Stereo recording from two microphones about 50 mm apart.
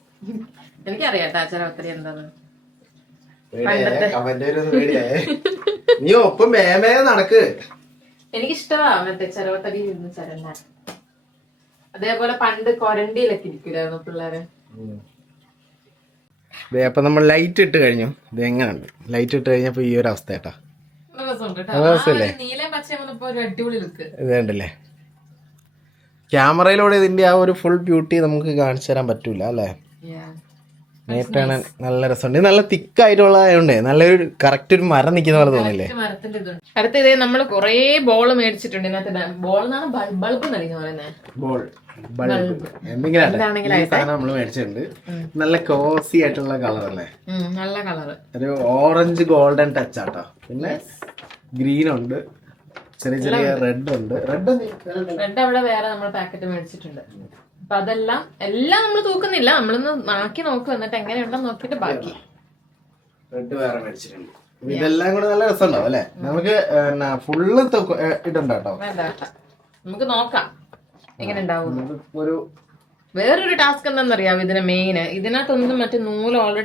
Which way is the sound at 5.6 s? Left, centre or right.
Right.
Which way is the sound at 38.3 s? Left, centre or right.
Left.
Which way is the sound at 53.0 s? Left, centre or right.
Right.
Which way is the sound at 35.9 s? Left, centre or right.
Left.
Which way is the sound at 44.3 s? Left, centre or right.
Centre.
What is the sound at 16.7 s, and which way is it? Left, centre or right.
Speech, right.